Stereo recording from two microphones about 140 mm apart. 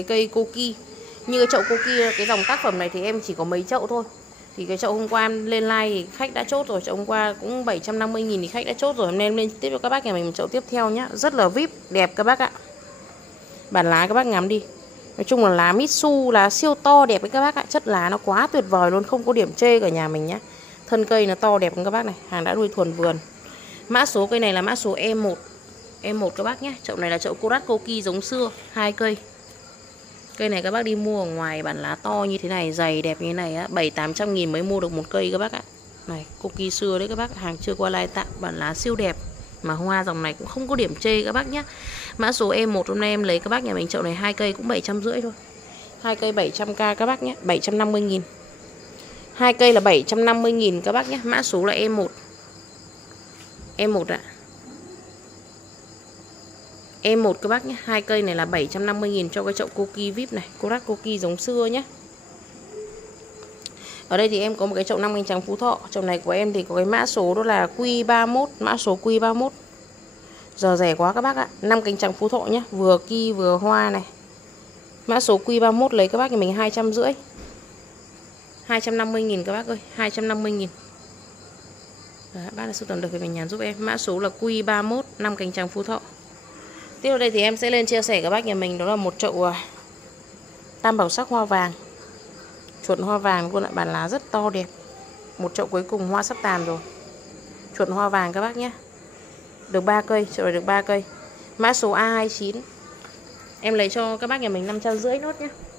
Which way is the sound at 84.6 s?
5° left (ahead or behind).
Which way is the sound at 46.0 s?
25° left (ahead or behind).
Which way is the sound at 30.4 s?
5° left (ahead or behind).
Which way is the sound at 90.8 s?
20° left (ahead or behind).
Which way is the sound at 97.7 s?
5° left (ahead or behind).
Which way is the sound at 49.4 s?
10° left (ahead or behind).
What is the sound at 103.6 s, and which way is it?
A woman's voice, 10° left (ahead or behind).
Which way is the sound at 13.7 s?
15° left (ahead or behind).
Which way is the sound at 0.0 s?
5° left (ahead or behind).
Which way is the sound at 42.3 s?
Centre (ahead or behind).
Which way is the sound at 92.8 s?
15° left (ahead or behind).